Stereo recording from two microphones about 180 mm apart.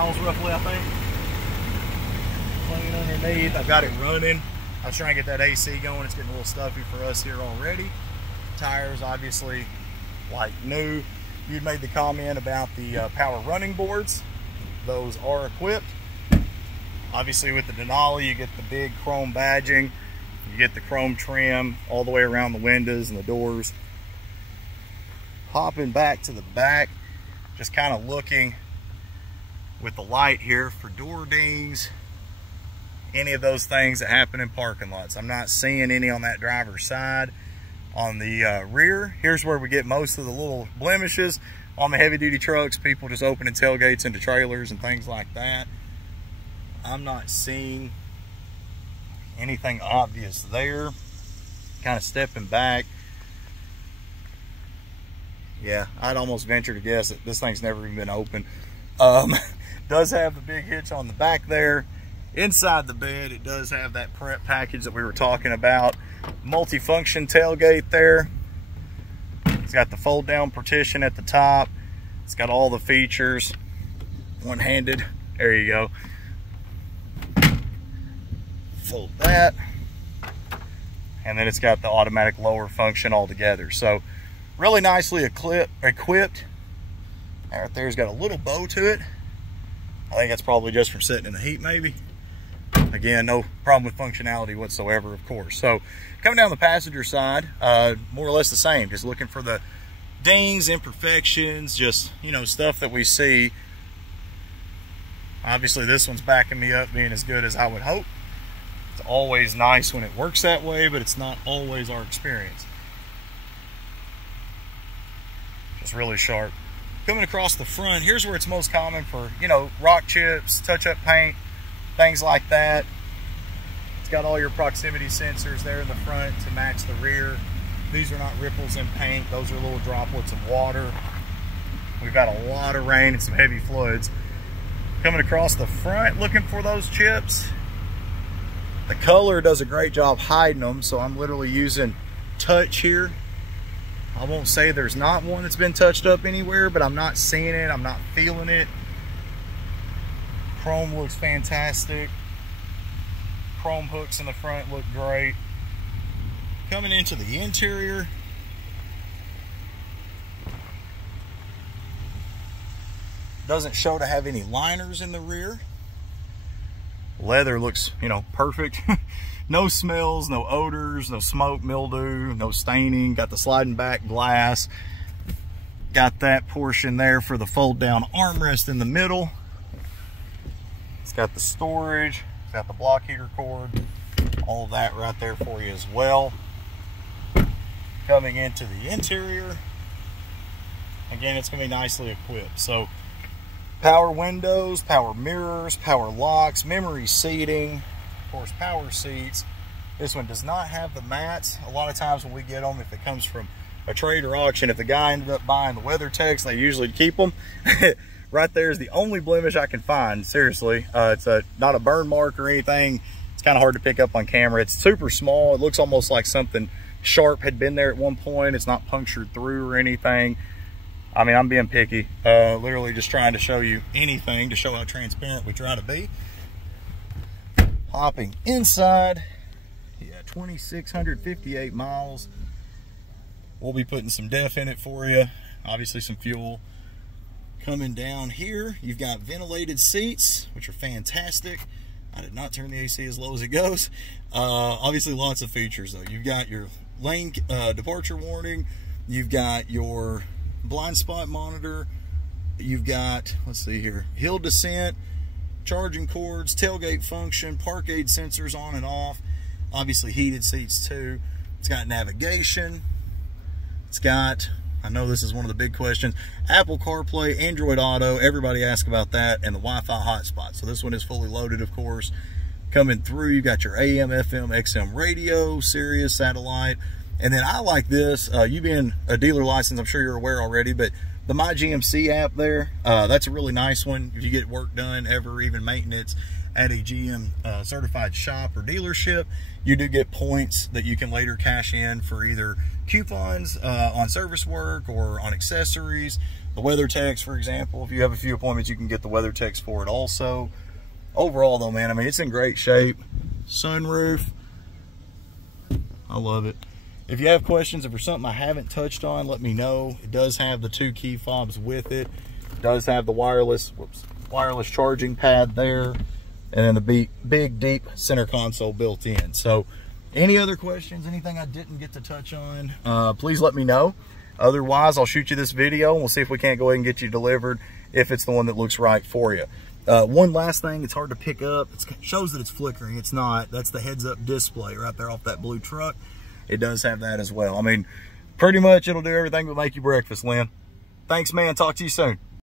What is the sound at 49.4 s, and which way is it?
Speech, 10° right (ahead or behind).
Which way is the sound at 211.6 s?
25° right (ahead or behind).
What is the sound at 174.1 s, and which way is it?
Speech, 5° right (ahead or behind).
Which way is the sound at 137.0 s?
5° right (ahead or behind).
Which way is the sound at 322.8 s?
30° left (ahead or behind).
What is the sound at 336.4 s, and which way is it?
Speech, 25° right (ahead or behind).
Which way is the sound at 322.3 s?
55° left (ahead or behind).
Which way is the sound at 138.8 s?
30° right (ahead or behind).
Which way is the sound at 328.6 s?
30° right (ahead or behind).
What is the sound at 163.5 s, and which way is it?
Speech, 25° right (ahead or behind).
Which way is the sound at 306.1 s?
40° left (ahead or behind).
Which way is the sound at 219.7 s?
10° right (ahead or behind).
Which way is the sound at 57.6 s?
20° right (ahead or behind).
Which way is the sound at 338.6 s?
15° left (ahead or behind).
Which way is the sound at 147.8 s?
25° right (ahead or behind).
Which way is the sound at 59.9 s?
10° right (ahead or behind).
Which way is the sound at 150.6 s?
10° right (ahead or behind).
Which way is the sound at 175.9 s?
20° right (ahead or behind).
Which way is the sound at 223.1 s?
35° right (ahead or behind).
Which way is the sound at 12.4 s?
25° right (ahead or behind).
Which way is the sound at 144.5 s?
20° right (ahead or behind).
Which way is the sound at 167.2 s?
15° right (ahead or behind).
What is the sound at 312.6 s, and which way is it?
Speech, 20° left (ahead or behind).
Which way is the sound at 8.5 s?
25° right (ahead or behind).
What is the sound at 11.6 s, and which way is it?
Speech, 5° right (ahead or behind).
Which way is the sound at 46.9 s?
30° right (ahead or behind).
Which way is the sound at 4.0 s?
30° right (ahead or behind).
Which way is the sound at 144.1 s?
30° right (ahead or behind).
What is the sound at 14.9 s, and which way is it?
Speech, 20° right (ahead or behind).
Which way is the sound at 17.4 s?
15° right (ahead or behind).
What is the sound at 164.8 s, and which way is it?
Speech, 40° right (ahead or behind).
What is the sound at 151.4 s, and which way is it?
Speech, 25° right (ahead or behind).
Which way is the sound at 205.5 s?
20° right (ahead or behind).